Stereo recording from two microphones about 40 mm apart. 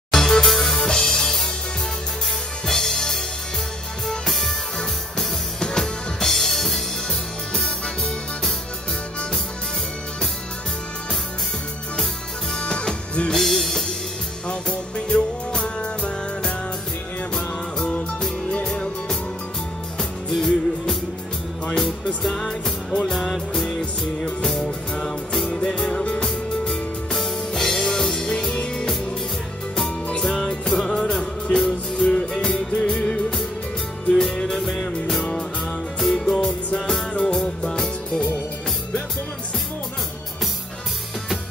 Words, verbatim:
Du har fått min gråa värld att leva upp igen. Du har gjort mig stark och lärt mig se på framtiden. Älskling, tack för att just du är du. Du är den vän jag alltid gått här och hoppats på. Välkommen Simona!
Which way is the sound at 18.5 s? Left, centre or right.
Left.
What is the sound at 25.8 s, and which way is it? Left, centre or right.
Music, centre.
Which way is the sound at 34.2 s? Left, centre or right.
Centre.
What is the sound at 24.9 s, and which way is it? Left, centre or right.
Music, centre.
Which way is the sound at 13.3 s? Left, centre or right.
Centre.